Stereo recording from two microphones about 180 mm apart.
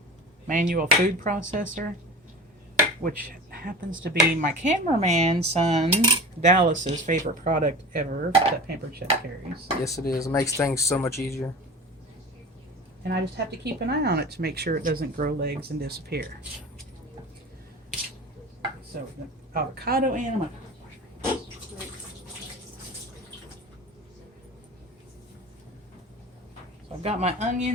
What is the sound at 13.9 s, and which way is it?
Speech, 65° right (ahead or behind).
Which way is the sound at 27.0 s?
35° right (ahead or behind).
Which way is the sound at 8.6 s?
60° right (ahead or behind).